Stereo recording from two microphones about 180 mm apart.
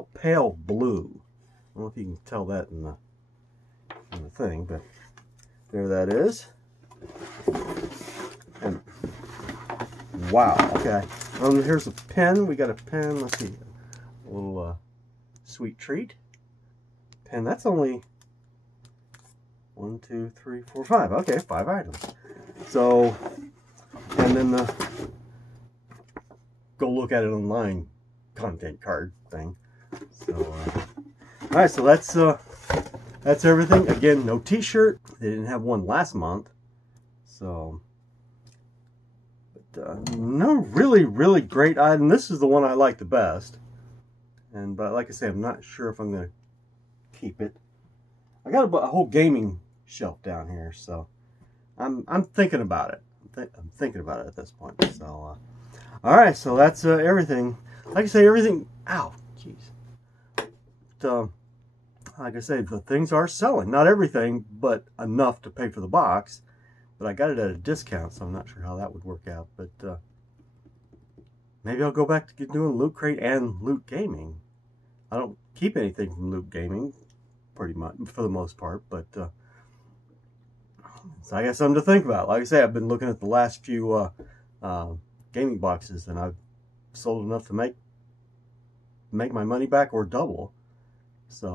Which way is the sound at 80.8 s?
10° right (ahead or behind).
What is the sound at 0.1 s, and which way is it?
Speech, 15° right (ahead or behind).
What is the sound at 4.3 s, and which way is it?
Speech, 10° right (ahead or behind).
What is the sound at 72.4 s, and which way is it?
Speech, 5° right (ahead or behind).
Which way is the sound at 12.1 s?
15° right (ahead or behind).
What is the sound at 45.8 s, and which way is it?
Speech, 10° right (ahead or behind).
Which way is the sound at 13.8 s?
Centre (ahead or behind).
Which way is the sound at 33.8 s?
Centre (ahead or behind).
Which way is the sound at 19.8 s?
5° right (ahead or behind).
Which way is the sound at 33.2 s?
20° right (ahead or behind).